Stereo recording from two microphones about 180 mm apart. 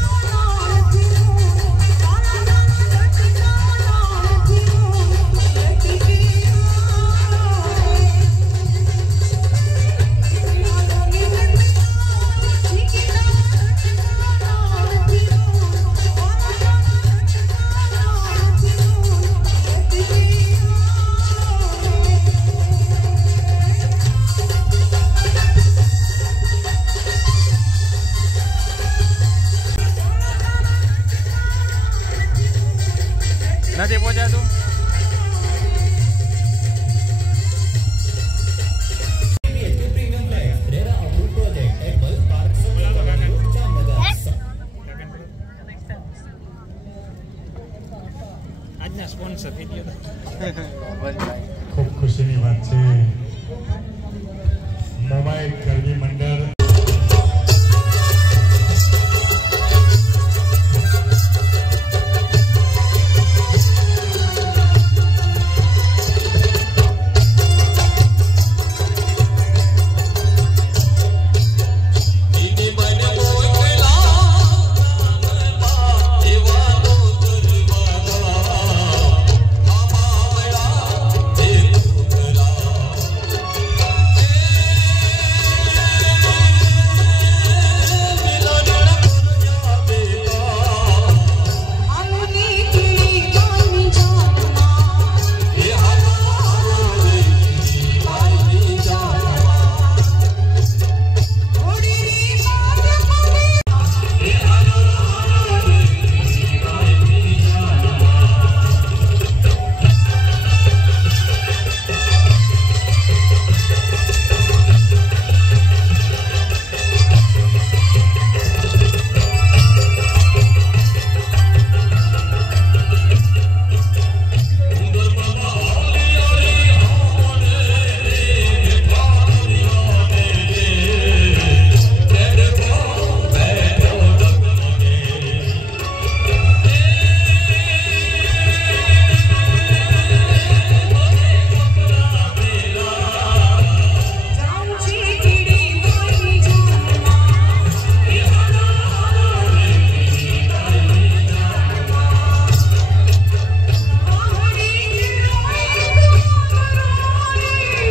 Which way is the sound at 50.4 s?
25° right (ahead or behind).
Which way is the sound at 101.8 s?
20° left (ahead or behind).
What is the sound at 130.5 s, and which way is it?
Music, 50° left (ahead or behind).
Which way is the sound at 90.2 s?
20° left (ahead or behind).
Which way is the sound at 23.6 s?
20° left (ahead or behind).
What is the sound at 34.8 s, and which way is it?
Music, 50° left (ahead or behind).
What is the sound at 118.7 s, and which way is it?
Music, 50° left (ahead or behind).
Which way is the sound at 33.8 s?
25° right (ahead or behind).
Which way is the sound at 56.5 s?
20° left (ahead or behind).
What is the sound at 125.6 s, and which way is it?
Music, 50° left (ahead or behind).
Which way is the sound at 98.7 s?
20° left (ahead or behind).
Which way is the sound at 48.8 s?
40° left (ahead or behind).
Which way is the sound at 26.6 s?
20° left (ahead or behind).